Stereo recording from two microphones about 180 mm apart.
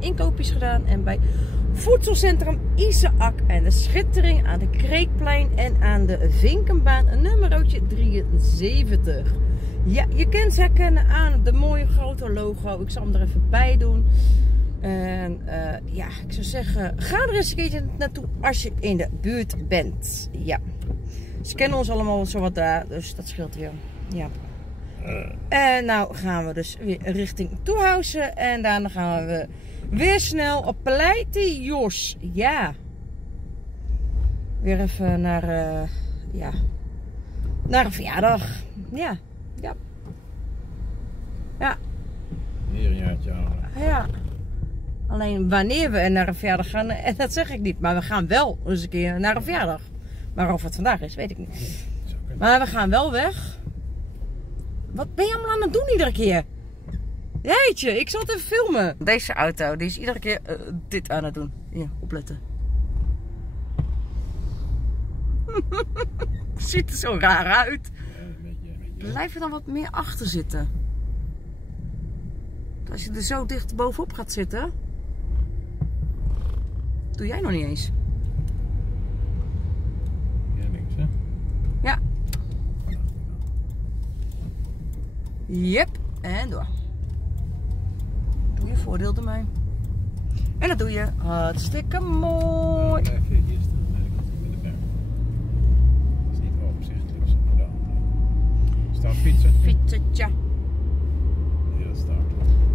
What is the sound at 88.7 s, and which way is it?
Speech, 20° left (ahead or behind).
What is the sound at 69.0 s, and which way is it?
Speech, 15° left (ahead or behind).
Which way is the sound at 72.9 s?
15° left (ahead or behind).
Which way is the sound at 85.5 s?
20° left (ahead or behind).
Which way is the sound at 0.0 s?
Centre (ahead or behind).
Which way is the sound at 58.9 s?
10° left (ahead or behind).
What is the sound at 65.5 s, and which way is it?
Speech, 15° left (ahead or behind).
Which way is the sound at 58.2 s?
5° right (ahead or behind).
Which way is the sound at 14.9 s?
5° right (ahead or behind).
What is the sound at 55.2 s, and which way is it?
Speech, 5° right (ahead or behind).